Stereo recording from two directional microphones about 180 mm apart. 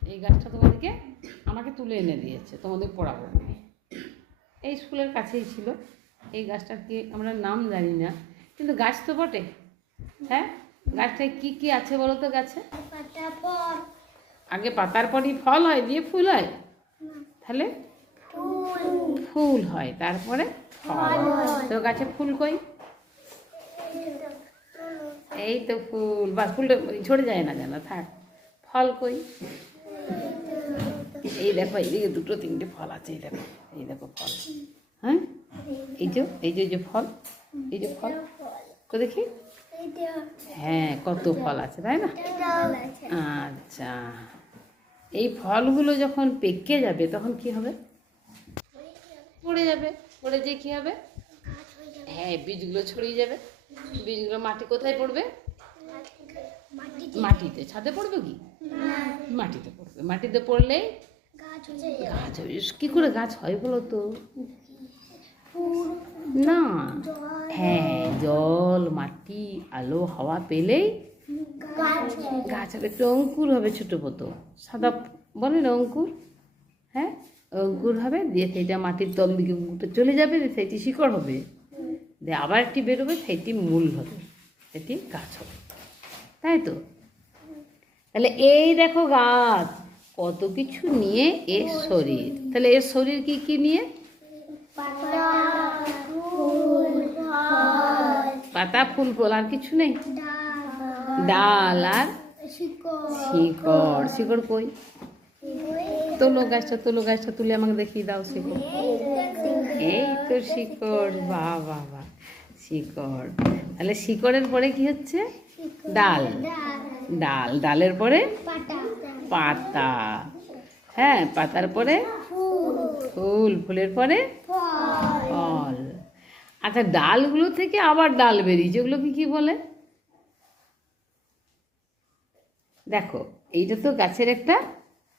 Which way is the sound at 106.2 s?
20° right (ahead or behind).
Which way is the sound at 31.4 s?
5° left (ahead or behind).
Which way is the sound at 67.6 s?
10° right (ahead or behind).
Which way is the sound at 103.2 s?
10° right (ahead or behind).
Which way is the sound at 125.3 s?
Centre (ahead or behind).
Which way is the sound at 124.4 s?
15° left (ahead or behind).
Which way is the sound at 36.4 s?
5° left (ahead or behind).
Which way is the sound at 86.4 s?
5° right (ahead or behind).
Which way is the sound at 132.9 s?
10° right (ahead or behind).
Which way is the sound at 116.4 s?
5° left (ahead or behind).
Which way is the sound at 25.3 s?
Centre (ahead or behind).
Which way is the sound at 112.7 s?
5° right (ahead or behind).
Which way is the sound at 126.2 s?
Centre (ahead or behind).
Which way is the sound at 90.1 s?
10° left (ahead or behind).